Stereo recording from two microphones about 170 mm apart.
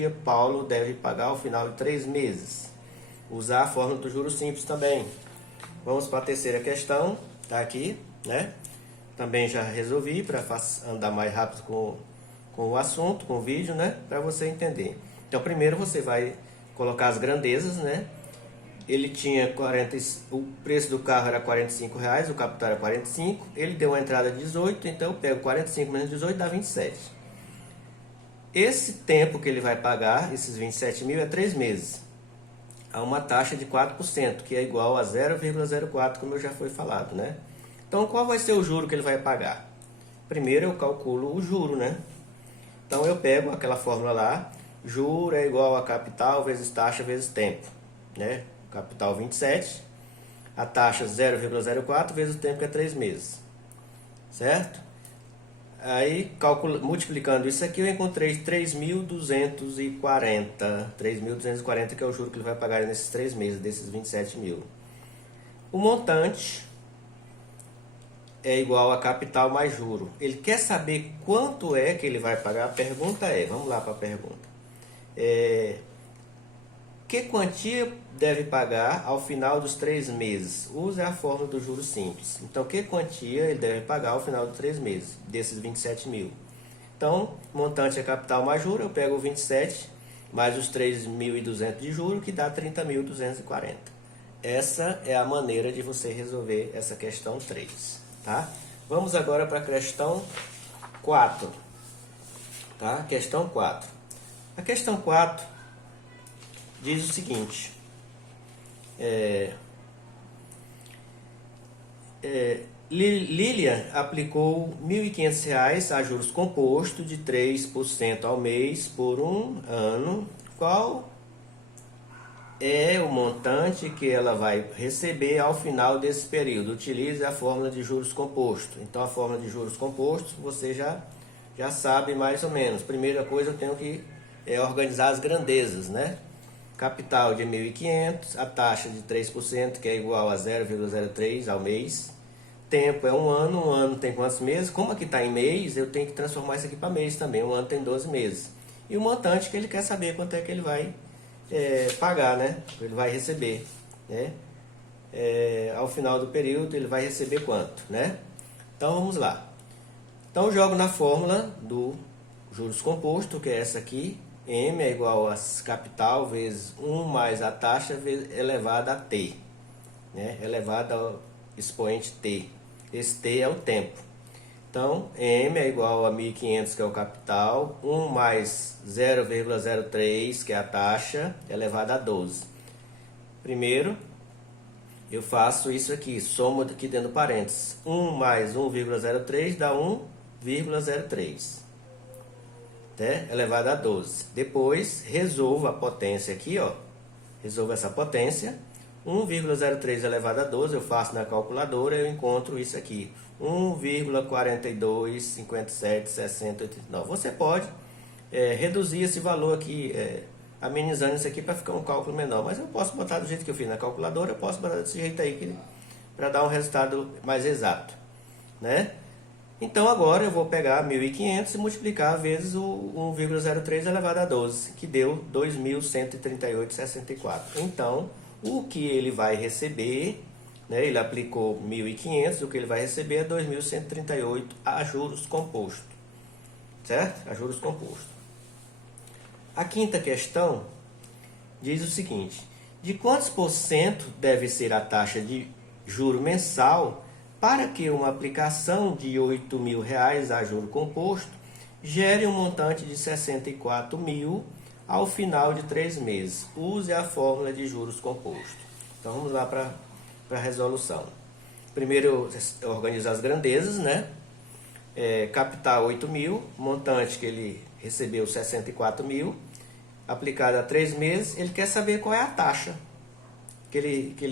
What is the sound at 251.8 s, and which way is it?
Speech, 50° left (ahead or behind).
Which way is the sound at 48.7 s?
50° left (ahead or behind).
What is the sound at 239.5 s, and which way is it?
Speech, 40° left (ahead or behind).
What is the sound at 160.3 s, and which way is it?
Speech, 50° left (ahead or behind).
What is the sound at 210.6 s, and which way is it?
Speech, 50° left (ahead or behind).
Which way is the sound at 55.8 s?
50° left (ahead or behind).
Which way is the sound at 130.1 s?
45° left (ahead or behind).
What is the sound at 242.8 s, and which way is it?
Speech, 55° left (ahead or behind).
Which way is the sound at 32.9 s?
50° left (ahead or behind).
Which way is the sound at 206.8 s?
50° left (ahead or behind).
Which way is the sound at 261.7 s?
45° left (ahead or behind).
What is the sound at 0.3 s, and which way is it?
Speech, 55° left (ahead or behind).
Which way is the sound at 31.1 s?
55° left (ahead or behind).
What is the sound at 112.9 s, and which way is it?
Speech, 50° left (ahead or behind).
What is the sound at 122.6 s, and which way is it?
Speech, 45° left (ahead or behind).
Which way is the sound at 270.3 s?
50° left (ahead or behind).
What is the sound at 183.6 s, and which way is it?
Speech, 50° left (ahead or behind).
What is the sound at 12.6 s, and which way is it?
Speech, 55° left (ahead or behind).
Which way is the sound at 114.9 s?
50° left (ahead or behind).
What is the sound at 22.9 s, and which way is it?
A man's voice, 50° left (ahead or behind).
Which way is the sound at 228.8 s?
45° left (ahead or behind).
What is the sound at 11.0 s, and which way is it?
Speech, 50° left (ahead or behind).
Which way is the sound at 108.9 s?
50° left (ahead or behind).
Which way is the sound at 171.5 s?
50° left (ahead or behind).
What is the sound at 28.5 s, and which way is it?
A man's voice, 55° left (ahead or behind).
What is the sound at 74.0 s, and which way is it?
Speech, 45° left (ahead or behind).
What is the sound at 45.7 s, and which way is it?
Speech, 50° left (ahead or behind).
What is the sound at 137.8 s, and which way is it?
Speech, 55° left (ahead or behind).